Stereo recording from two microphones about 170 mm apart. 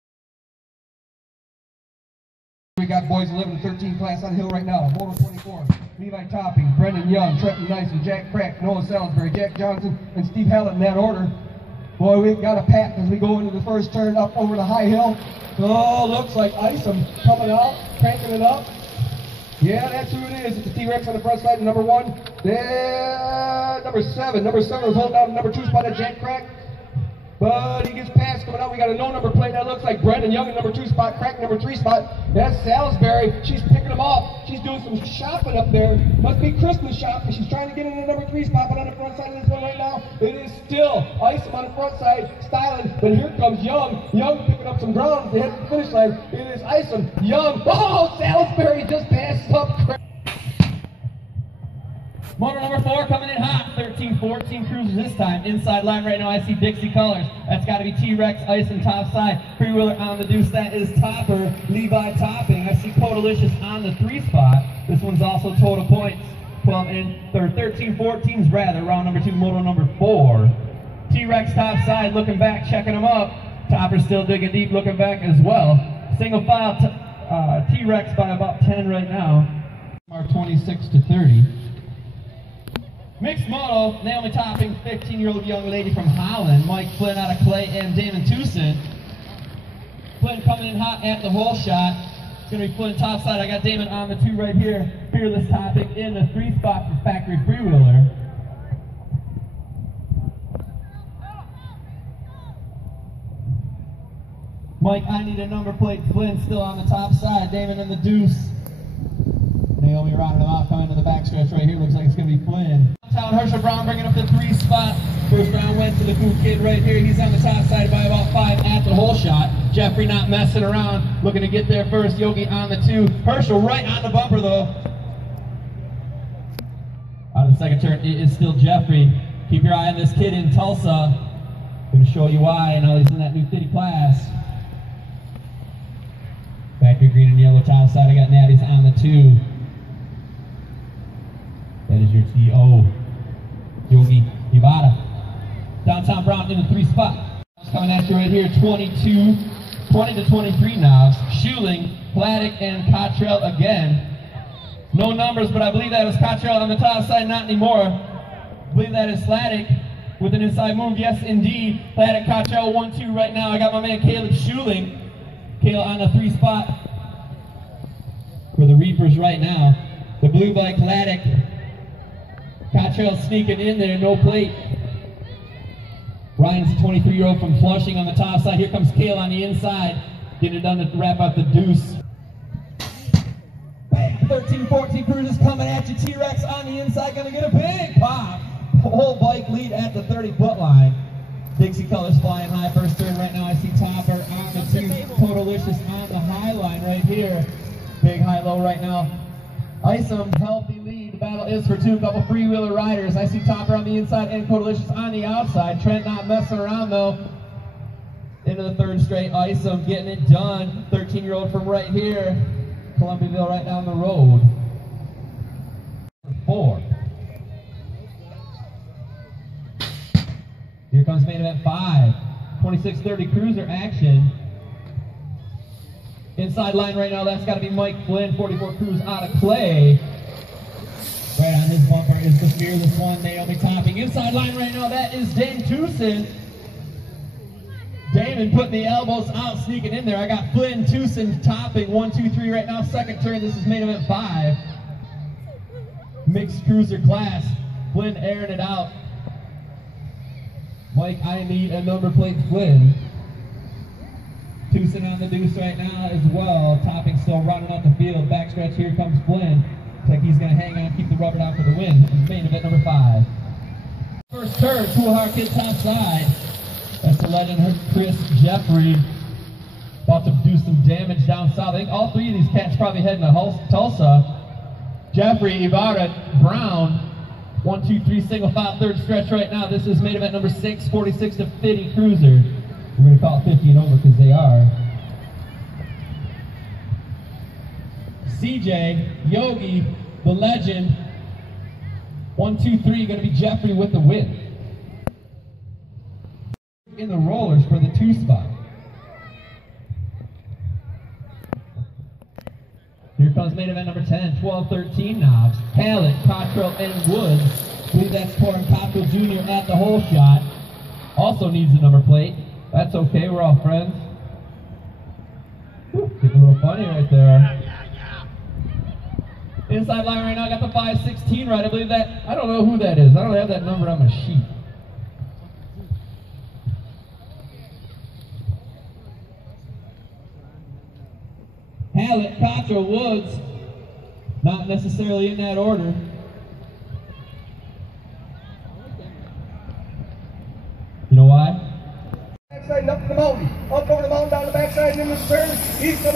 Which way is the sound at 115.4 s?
65° right (ahead or behind).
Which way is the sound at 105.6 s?
15° right (ahead or behind).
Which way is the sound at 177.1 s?
25° right (ahead or behind).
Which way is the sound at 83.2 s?
25° left (ahead or behind).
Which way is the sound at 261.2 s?
50° right (ahead or behind).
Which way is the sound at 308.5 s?
35° right (ahead or behind).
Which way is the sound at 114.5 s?
30° right (ahead or behind).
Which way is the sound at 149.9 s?
25° right (ahead or behind).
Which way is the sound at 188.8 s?
20° left (ahead or behind).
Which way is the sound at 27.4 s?
5° left (ahead or behind).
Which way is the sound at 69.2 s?
20° left (ahead or behind).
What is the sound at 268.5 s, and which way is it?
Speech, 25° right (ahead or behind).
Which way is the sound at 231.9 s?
65° right (ahead or behind).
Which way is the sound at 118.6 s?
15° right (ahead or behind).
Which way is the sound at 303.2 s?
15° left (ahead or behind).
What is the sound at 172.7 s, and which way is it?
A man's voice, 50° right (ahead or behind).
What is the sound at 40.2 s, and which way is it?
Speech, 40° right (ahead or behind).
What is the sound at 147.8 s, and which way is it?
A man's voice, 20° right (ahead or behind).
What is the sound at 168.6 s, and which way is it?
A man's voice, 35° right (ahead or behind).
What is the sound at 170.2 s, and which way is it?
A man's voice, 60° right (ahead or behind).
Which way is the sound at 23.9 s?
10° left (ahead or behind).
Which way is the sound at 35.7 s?
35° right (ahead or behind).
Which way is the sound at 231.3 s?
45° right (ahead or behind).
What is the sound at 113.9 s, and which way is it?
Speech, 20° right (ahead or behind).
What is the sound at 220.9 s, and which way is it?
A man's voice, 10° left (ahead or behind).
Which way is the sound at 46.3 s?
10° right (ahead or behind).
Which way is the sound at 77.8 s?
20° right (ahead or behind).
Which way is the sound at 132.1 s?
40° right (ahead or behind).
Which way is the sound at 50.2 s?
10° left (ahead or behind).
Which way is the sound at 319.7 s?
5° left (ahead or behind).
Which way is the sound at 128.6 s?
30° right (ahead or behind).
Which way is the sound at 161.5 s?
Centre (ahead or behind).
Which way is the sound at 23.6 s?
10° right (ahead or behind).